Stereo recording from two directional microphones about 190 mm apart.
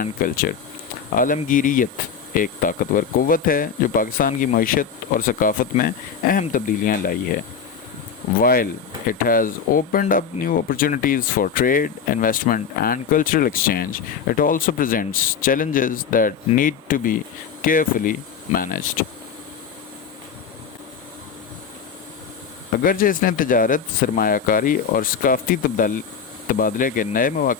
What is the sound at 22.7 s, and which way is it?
Speech, 50° left (ahead or behind).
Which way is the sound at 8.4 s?
50° left (ahead or behind).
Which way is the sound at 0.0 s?
50° left (ahead or behind).